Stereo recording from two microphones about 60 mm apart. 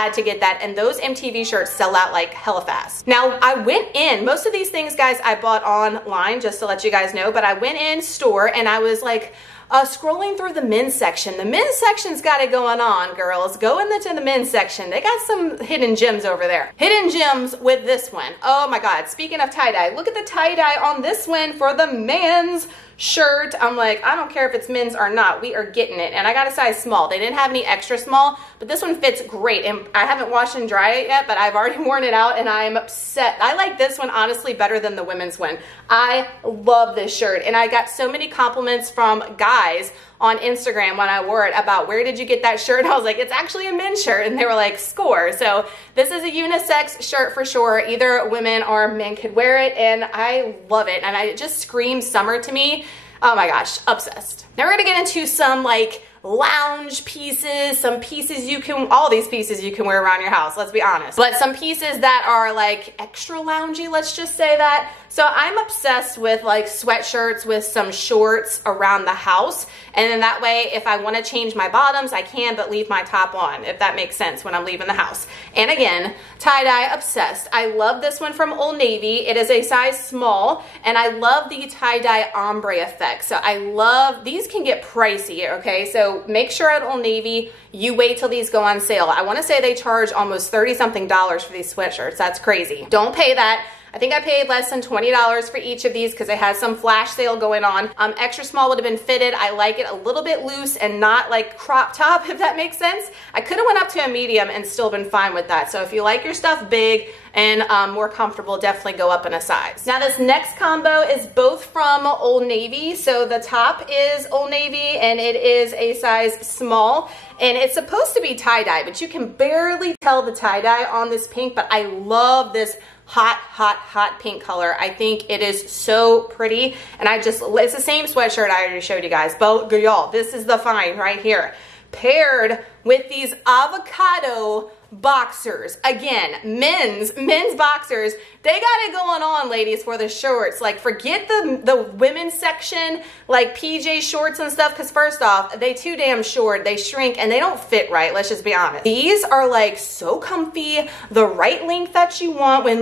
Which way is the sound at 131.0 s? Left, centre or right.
Centre.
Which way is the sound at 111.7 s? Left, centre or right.
Centre.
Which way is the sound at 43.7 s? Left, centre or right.
Centre.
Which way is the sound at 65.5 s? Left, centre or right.
Centre.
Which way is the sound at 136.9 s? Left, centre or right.
Centre.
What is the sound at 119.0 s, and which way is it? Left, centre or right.
A woman's voice, right.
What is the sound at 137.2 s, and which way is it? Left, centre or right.
A woman's voice, centre.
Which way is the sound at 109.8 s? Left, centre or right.
Right.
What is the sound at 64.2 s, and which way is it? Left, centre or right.
A woman's voice, centre.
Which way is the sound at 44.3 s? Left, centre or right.
Centre.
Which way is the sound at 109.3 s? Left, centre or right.
Centre.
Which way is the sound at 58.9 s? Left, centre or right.
Centre.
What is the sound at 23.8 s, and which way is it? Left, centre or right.
A woman's voice, centre.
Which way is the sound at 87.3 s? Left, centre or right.
Centre.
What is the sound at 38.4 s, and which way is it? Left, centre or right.
A woman's voice, centre.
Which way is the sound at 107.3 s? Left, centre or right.
Centre.